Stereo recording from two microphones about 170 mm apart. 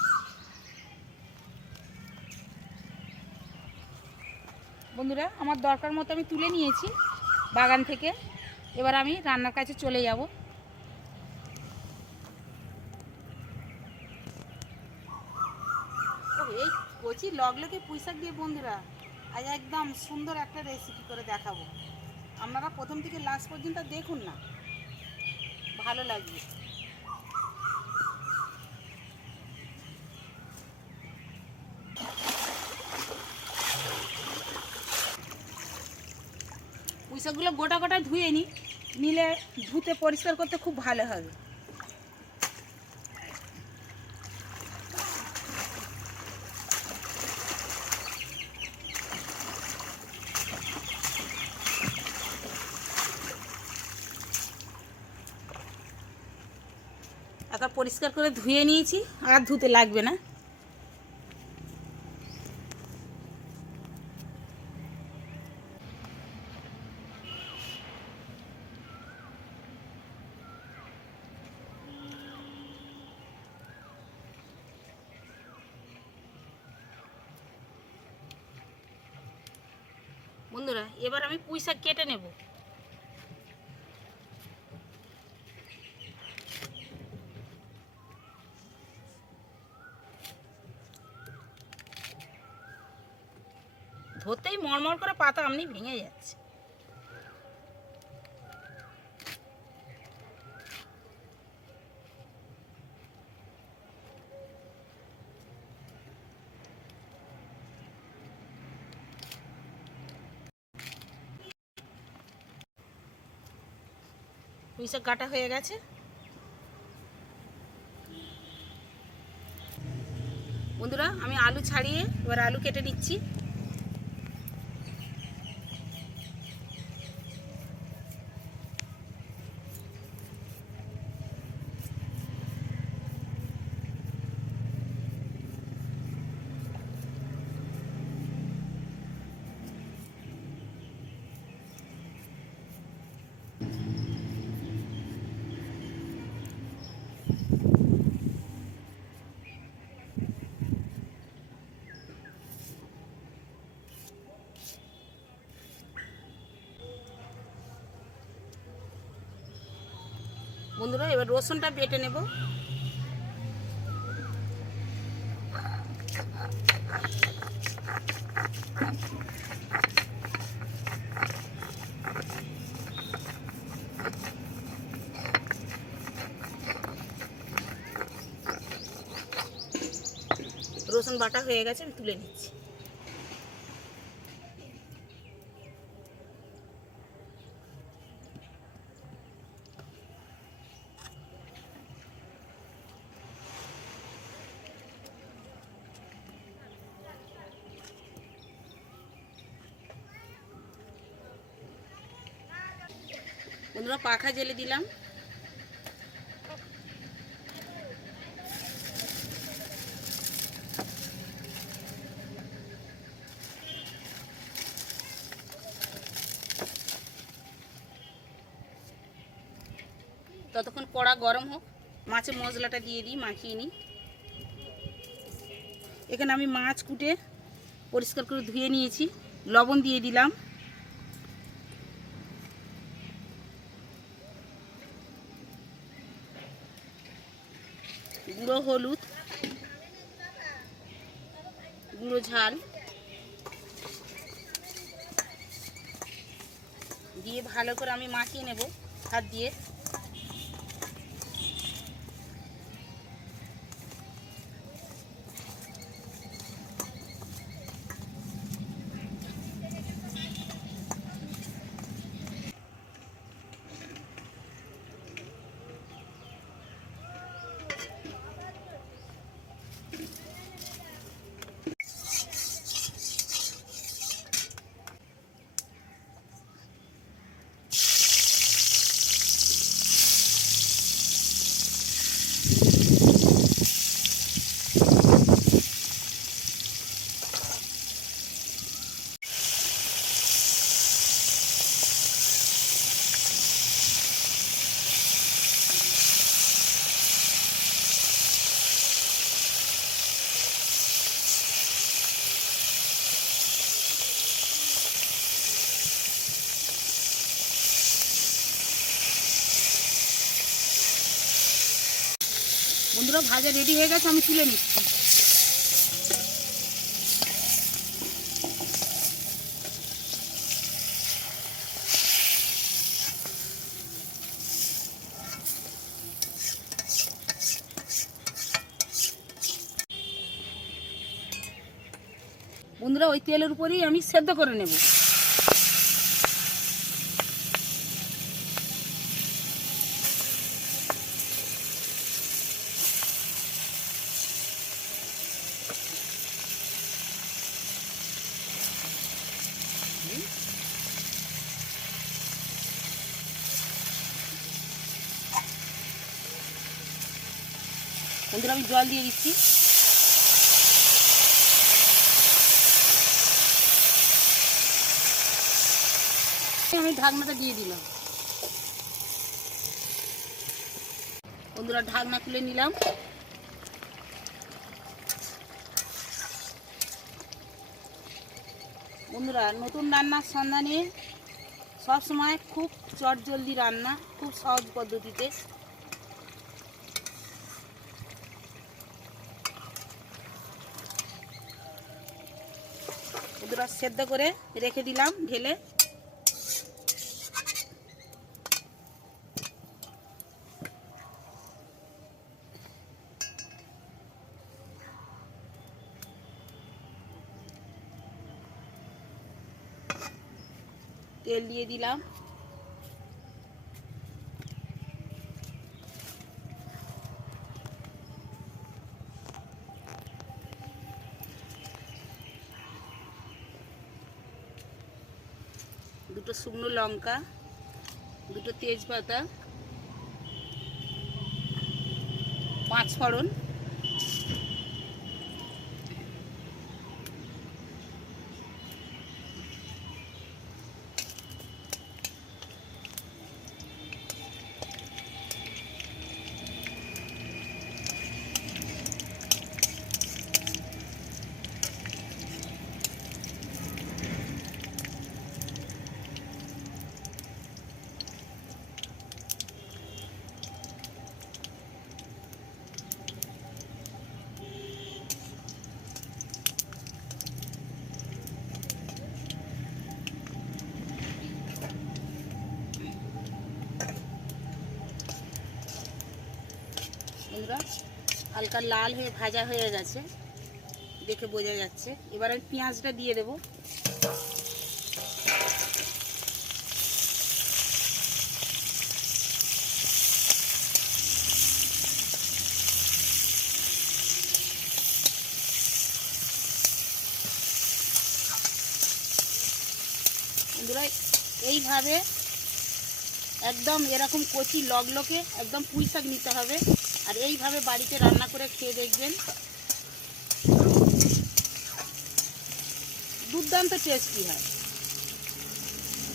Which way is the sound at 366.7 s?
15° right (ahead or behind).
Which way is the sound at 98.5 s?
Centre (ahead or behind).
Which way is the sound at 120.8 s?
Centre (ahead or behind).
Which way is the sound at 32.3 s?
5° right (ahead or behind).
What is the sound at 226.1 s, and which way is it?
Speech, 5° right (ahead or behind).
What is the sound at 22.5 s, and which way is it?
Speech, 5° right (ahead or behind).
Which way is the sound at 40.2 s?
Centre (ahead or behind).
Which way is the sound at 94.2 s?
Centre (ahead or behind).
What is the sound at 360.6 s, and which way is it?
Steam, centre (ahead or behind).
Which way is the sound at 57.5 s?
10° right (ahead or behind).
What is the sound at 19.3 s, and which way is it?
Speech, 15° right (ahead or behind).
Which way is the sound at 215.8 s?
10° left (ahead or behind).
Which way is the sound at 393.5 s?
10° right (ahead or behind).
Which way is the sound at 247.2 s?
Centre (ahead or behind).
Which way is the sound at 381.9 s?
15° right (ahead or behind).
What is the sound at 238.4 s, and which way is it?
Speech, centre (ahead or behind).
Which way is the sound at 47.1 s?
5° right (ahead or behind).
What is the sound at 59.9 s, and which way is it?
Speech, 5° right (ahead or behind).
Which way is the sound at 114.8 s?
Centre (ahead or behind).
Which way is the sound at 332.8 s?
15° right (ahead or behind).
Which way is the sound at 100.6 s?
Centre (ahead or behind).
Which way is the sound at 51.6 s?
Centre (ahead or behind).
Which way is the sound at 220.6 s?
5° right (ahead or behind).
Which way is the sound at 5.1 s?
Centre (ahead or behind).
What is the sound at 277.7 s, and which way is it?
Water, centre (ahead or behind).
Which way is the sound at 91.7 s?
Centre (ahead or behind).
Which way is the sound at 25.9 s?
5° right (ahead or behind).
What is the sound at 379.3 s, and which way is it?
Speech, 20° right (ahead or behind).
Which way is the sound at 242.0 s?
5° right (ahead or behind).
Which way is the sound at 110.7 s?
Centre (ahead or behind).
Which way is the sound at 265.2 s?
75° right (ahead or behind).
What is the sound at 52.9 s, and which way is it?
Boat, centre (ahead or behind).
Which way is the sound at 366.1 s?
Centre (ahead or behind).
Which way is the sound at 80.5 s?
Centre (ahead or behind).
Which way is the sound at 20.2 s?
Centre (ahead or behind).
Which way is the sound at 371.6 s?
10° right (ahead or behind).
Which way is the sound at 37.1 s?
Centre (ahead or behind).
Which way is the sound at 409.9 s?
Centre (ahead or behind).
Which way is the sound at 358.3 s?
10° right (ahead or behind).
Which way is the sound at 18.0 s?
Centre (ahead or behind).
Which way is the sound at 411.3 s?
20° right (ahead or behind).